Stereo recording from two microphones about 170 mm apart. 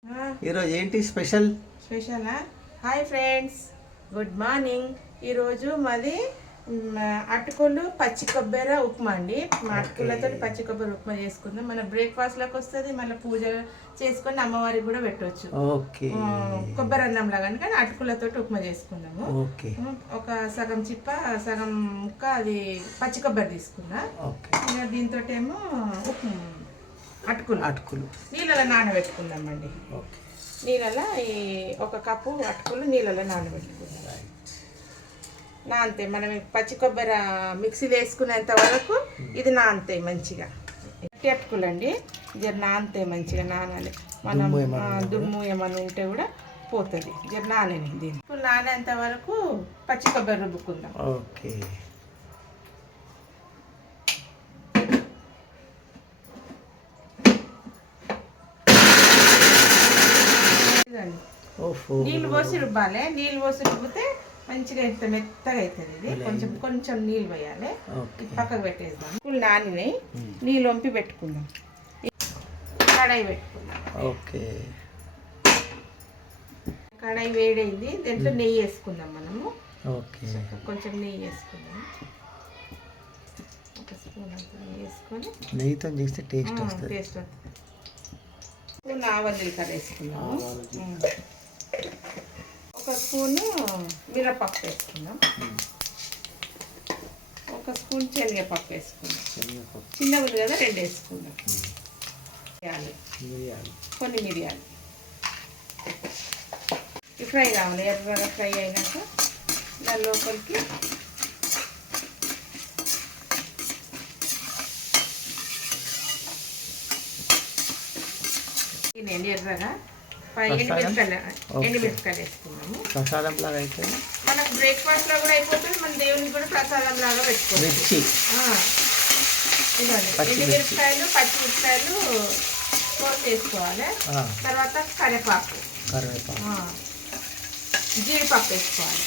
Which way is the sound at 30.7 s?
30° right (ahead or behind).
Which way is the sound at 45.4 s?
40° right (ahead or behind).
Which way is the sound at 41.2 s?
35° right (ahead or behind).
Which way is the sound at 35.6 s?
35° right (ahead or behind).